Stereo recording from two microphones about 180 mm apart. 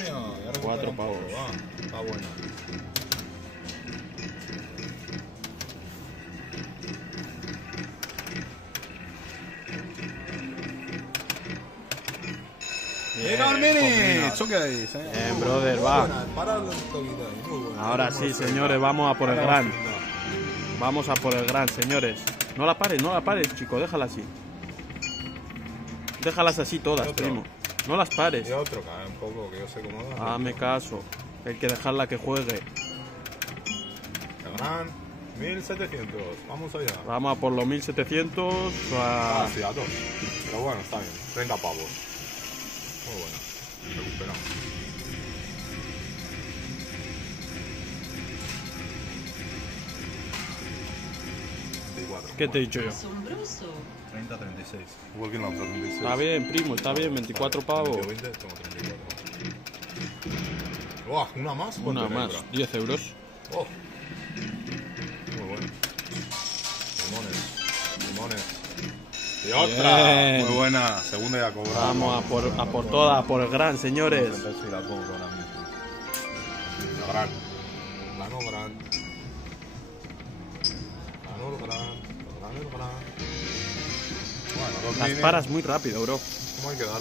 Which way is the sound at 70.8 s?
10° right (ahead or behind).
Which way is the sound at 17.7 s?
10° right (ahead or behind).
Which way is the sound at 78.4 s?
10° right (ahead or behind).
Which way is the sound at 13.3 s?
10° right (ahead or behind).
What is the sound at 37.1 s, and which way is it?
Speech, 10° right (ahead or behind).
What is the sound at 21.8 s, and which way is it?
Speech, 15° right (ahead or behind).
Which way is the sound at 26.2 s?
15° right (ahead or behind).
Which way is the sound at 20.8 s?
10° right (ahead or behind).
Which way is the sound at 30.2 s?
10° right (ahead or behind).